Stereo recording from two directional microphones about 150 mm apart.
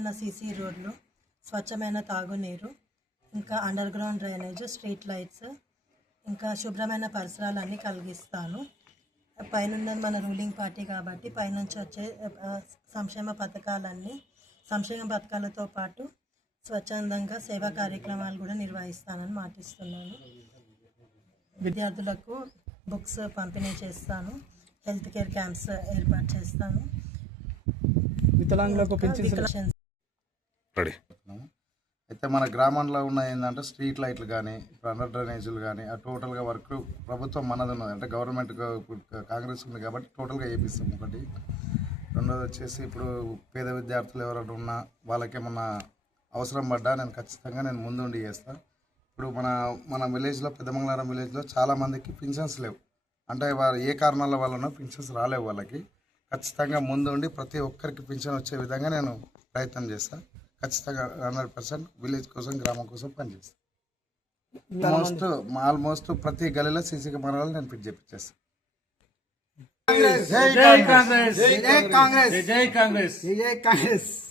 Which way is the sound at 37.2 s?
5° left (ahead or behind).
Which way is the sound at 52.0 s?
20° right (ahead or behind).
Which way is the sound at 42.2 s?
Centre (ahead or behind).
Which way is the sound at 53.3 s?
Centre (ahead or behind).